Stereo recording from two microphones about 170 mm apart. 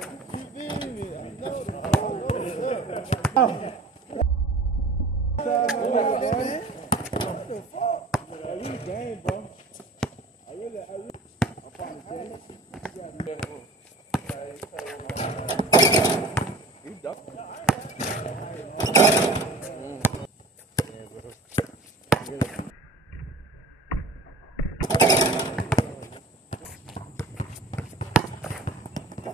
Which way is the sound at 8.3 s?
40° left (ahead or behind).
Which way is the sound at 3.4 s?
35° left (ahead or behind).